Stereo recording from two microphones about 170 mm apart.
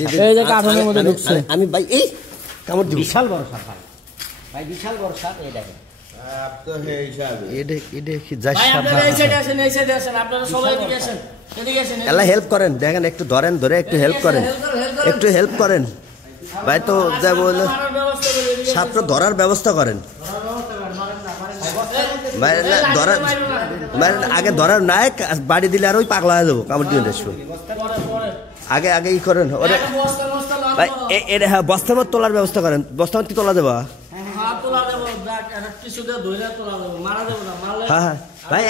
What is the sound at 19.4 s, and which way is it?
A man's voice, 20° left (ahead or behind).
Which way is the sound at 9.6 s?
40° right (ahead or behind).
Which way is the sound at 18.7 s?
20° left (ahead or behind).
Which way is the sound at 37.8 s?
35° left (ahead or behind).